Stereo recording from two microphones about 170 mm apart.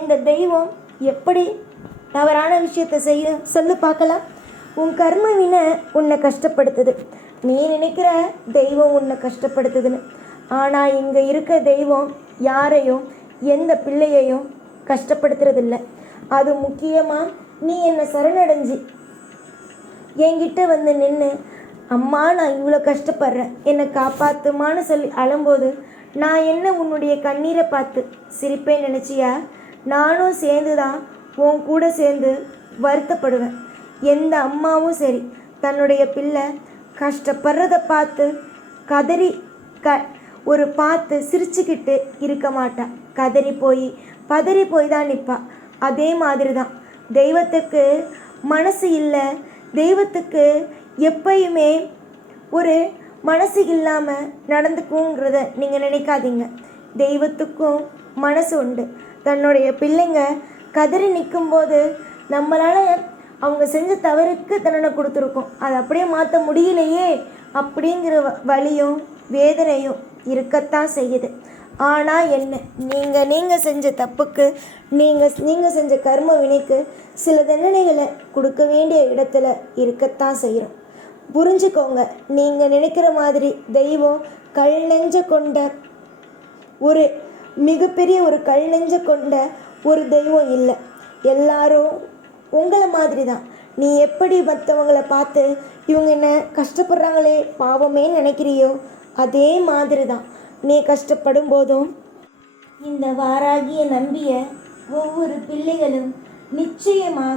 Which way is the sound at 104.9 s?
40° left (ahead or behind).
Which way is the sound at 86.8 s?
45° left (ahead or behind).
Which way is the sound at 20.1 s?
10° left (ahead or behind).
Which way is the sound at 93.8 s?
40° left (ahead or behind).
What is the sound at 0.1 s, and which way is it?
A woman's voice, 10° left (ahead or behind).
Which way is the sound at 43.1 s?
5° left (ahead or behind).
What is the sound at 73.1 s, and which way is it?
Speech, 15° left (ahead or behind).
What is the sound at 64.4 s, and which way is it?
A woman's voice, 5° left (ahead or behind).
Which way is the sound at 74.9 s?
45° left (ahead or behind).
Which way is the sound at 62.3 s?
5° left (ahead or behind).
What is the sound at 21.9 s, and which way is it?
A woman's voice, 5° left (ahead or behind).